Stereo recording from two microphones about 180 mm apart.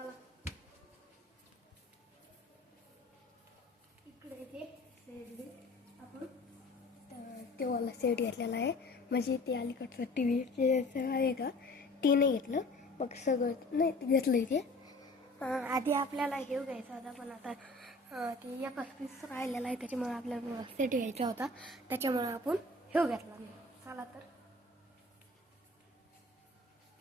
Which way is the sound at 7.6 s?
60° left (ahead or behind).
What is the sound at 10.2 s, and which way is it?
Speech, 45° left (ahead or behind).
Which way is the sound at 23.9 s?
15° right (ahead or behind).